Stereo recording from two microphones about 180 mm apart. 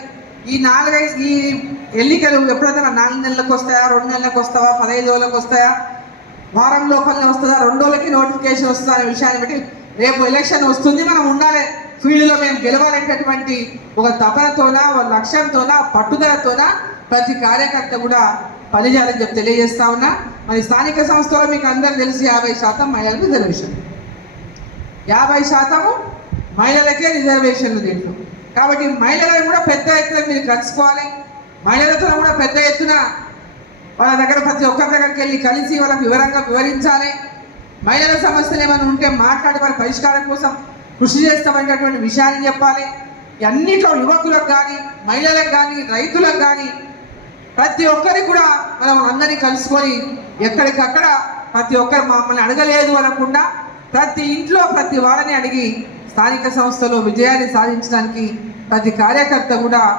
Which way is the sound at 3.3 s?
30° left (ahead or behind).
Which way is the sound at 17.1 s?
30° left (ahead or behind).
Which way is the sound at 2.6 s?
55° left (ahead or behind).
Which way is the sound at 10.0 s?
30° left (ahead or behind).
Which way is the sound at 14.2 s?
30° left (ahead or behind).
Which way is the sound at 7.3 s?
30° left (ahead or behind).